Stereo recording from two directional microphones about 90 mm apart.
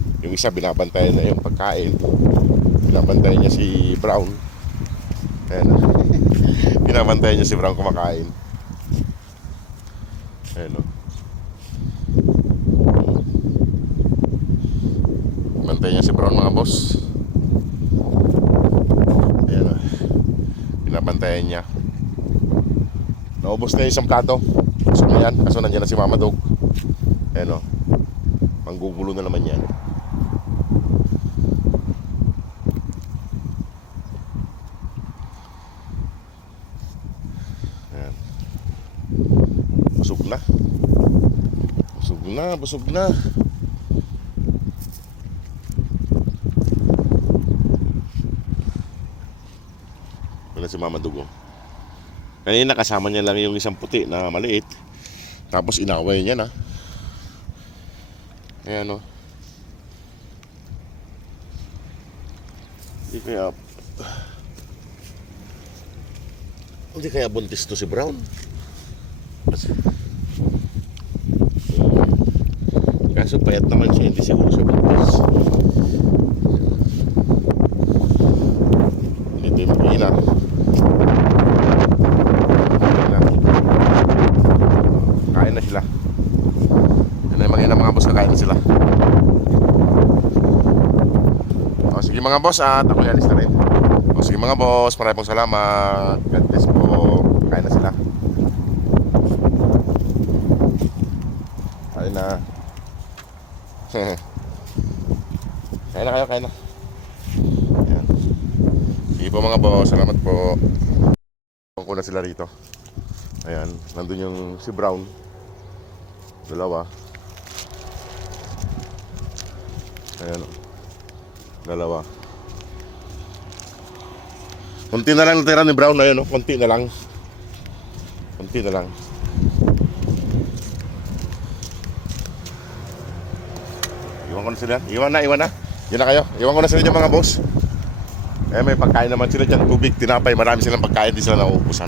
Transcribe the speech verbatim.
Yung isa binabantayan na yung pagkain. Binabantayan niya si Brown. Ayan. Binabantayan niya si Brown kumakain. Ayan o. Bantayan niya si Brown mga boss. Ayan o. Binabantayan niya. Naubos na yung isang plato. So na yan. Kaso nandiyan na si Mama Dog. Ayan o. Manggugulo na naman yan. Ayan. Busog na. Busog na, busog na. Wala si Mama Dog. Kanina kasama niya lang yung isang puti na maliit. Tapos inaway niya na. Ayan o. Hindi kaya Hindi kaya buntis to si Brown. Kaso payat naman siya. Hindi siguro siya buntis. Dito yung mag-ina. Kain na sila. Yan yung mag-ina mga boss. Kakain na sila. O sige mga boss, at ako yalis na rin. O sige mga boss, maraming pong salamat. God bless po. Kain na sila. Kain na. Kain na kayo, kain na. Ayan. Sige po mga boss, salamat po. Tungkol na sila rito. Ayan, nandun yung si Brown. Dalawa. Ayan. Dalawa. Kunti na lang natira ni Brown na yun, no? Kunti na lang. Kunti na lang. Iwan ko na sila. Iwan na, iwan na. Yun na kayo. Iwan ko na sila dyan mga boss. Eh may pagkain naman sila dyan. Tubig, tinapay. Marami silang pagkain. Di sila nauubusan.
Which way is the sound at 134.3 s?
20° left (ahead or behind).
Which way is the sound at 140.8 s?
5° right (ahead or behind).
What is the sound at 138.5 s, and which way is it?
Speech, 25° left (ahead or behind).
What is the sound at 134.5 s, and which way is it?
Speech, 25° left (ahead or behind).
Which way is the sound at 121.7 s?
65° left (ahead or behind).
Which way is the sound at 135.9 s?
55° left (ahead or behind).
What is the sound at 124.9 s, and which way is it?
Speech, 40° left (ahead or behind).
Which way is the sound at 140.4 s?
15° left (ahead or behind).